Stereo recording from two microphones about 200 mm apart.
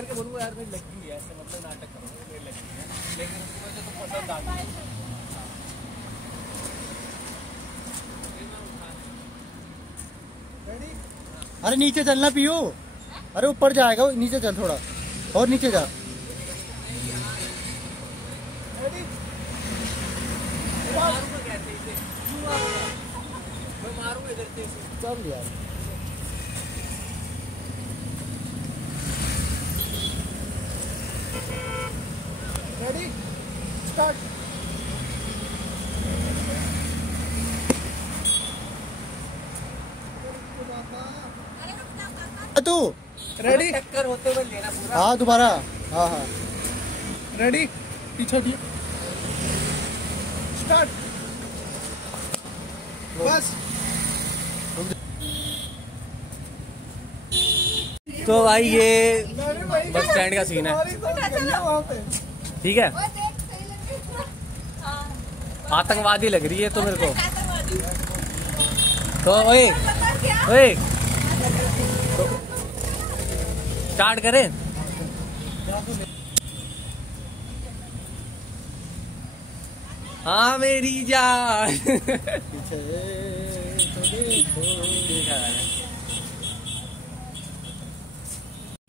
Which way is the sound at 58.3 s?
Centre (ahead or behind).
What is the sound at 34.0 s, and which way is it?
Speech, 40° right (ahead or behind).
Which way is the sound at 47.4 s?
50° left (ahead or behind).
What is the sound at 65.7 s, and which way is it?
Speech, 10° left (ahead or behind).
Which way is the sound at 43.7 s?
5° left (ahead or behind).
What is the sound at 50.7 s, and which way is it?
Speech, 60° left (ahead or behind).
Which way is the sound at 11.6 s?
5° right (ahead or behind).